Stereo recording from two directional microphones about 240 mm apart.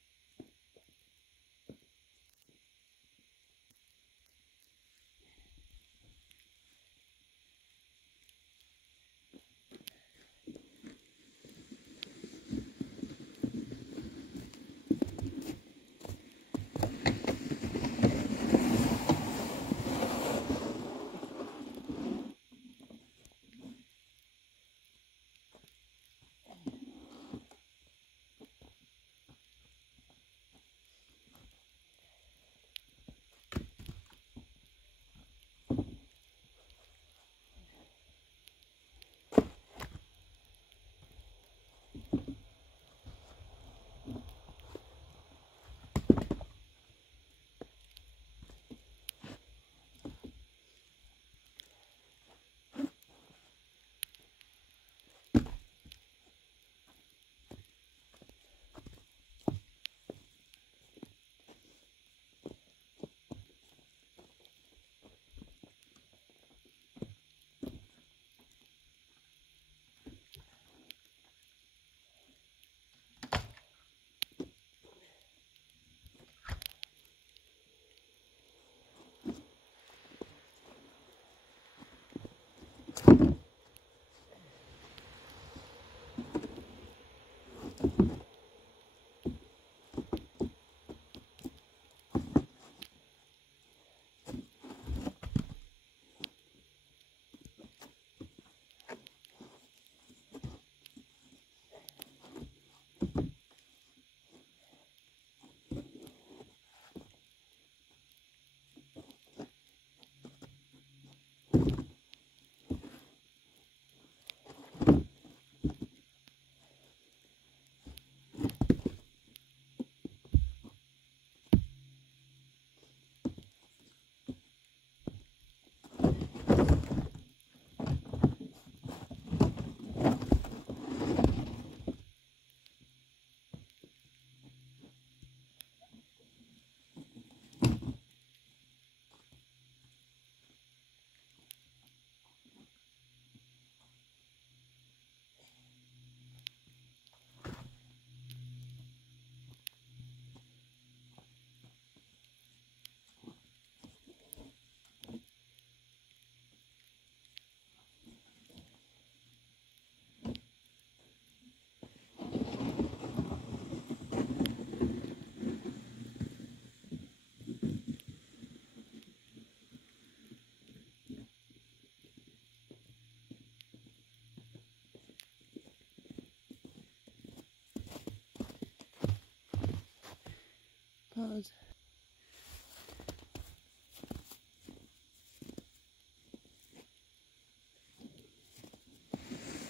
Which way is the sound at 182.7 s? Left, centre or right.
Centre.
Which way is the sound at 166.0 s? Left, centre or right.
Left.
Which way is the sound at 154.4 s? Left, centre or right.
Centre.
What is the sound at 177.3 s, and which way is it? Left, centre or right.
Clip-clop, left.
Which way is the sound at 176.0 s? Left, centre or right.
Left.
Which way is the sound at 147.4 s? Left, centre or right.
Centre.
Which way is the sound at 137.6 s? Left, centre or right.
Left.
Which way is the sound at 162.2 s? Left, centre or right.
Left.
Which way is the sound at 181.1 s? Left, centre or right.
Centre.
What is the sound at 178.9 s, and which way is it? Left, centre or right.
Walk, centre.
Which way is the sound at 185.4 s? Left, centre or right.
Left.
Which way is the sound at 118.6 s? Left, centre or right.
Centre.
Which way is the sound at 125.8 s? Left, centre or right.
Centre.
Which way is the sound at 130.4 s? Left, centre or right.
Left.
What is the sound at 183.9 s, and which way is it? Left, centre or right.
Walk, left.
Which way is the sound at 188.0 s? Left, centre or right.
Left.